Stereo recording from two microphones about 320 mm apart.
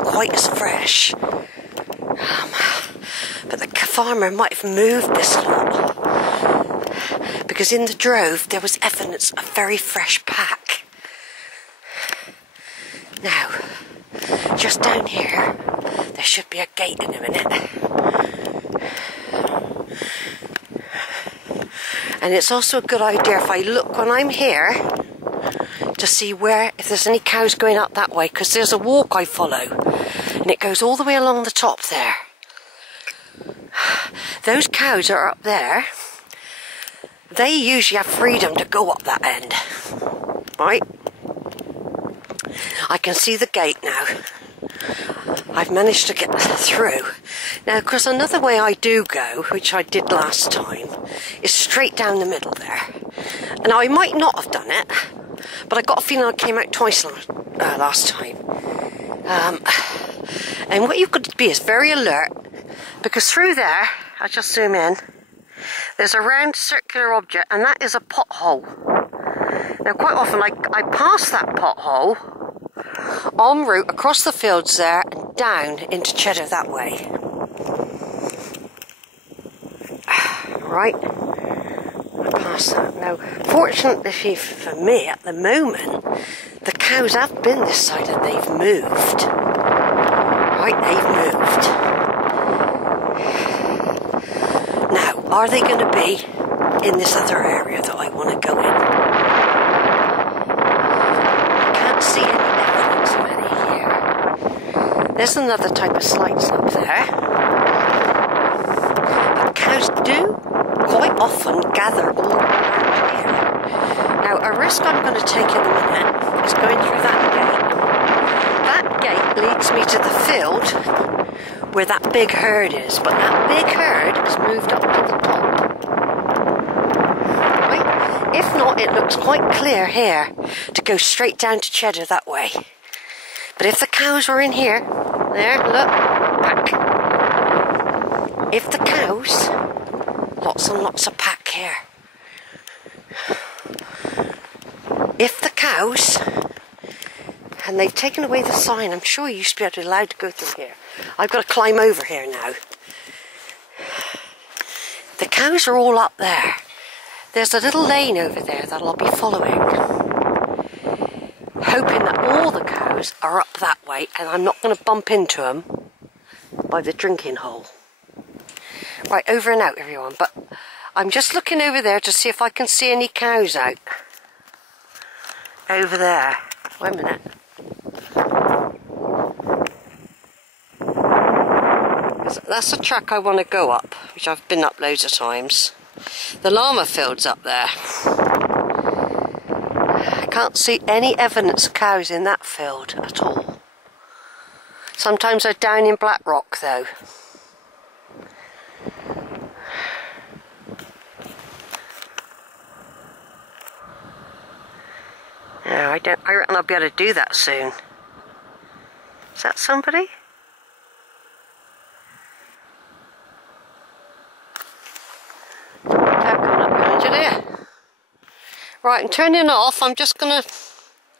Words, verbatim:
quite as fresh. Um, but the farmer might have moved this lot, because in the drove there was evidence of very fresh pack. Now, just down here, there should be a gate in a minute. And it's also a good idea if I look when I'm here to see where, if there's any cows going up that way, because there's a walk I follow and it goes all the way along the top there. Those cows that are up there, they usually have freedom to go up that end, right? I can see the gate now. I've managed to get through. Now, of course, another way I do go, which I did last time, is straight down the middle there. And I might not have done it, but I got a feeling I came out twice uh, last time. Um, and what you've got to be is very alert, because through there, I'll just zoom in, there's a round circular object, and that is a pothole. Now, quite often I, I pass that pothole en route across the fields there and down into Cheddar that way. Right, past that. Now, fortunately for me, at the moment, the cows have been this side and they've moved. Right, they've moved. Now, are they going to be in this other area that I want to go in? I can't see any evidence of any here. There's another type of slides up there. But cows do quite often gather all around here. Now, a risk I'm going to take in a minute is going through that gate. That gate leads me to the field where that big herd is, but that big herd has moved up to the top. Right? If not, it looks quite clear here to go straight down to Cheddar that way. But if the cows were in here, there, look, pack. If the cows, lots and lots of pack here. If the cows, and they've taken away the sign, I'm sure you used to be able to allowed to go through here. I've got to climb over here now. The cows are all up there. There's a little lane over there that I'll be following, hoping that all the cows are up that way and I'm not going to bump into them by the drinking hole. Right, over and out everyone, but I'm just looking over there to see if I can see any cows out. Over there. Wait a minute. That's a track I want to go up, which I've been up loads of times. The llama field's up there. I can't see any evidence of cows in that field at all. Sometimes they're down in Black Rock though. No, I don't. I reckon I'll be able to do that soon. Is that somebody? Right, I'm turning off. I'm just going to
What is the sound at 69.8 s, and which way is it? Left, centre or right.
Speech, centre.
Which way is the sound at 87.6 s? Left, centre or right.
Left.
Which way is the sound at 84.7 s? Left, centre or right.
Centre.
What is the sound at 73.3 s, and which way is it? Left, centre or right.
Speech, centre.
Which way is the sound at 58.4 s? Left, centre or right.
Left.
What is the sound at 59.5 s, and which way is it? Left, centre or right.
Speech, centre.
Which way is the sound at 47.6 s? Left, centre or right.
Centre.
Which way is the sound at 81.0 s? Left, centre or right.
Centre.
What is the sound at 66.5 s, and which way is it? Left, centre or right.
Speech, centre.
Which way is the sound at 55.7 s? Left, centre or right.
Centre.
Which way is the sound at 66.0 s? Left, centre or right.
Centre.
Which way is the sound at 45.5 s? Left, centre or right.
Centre.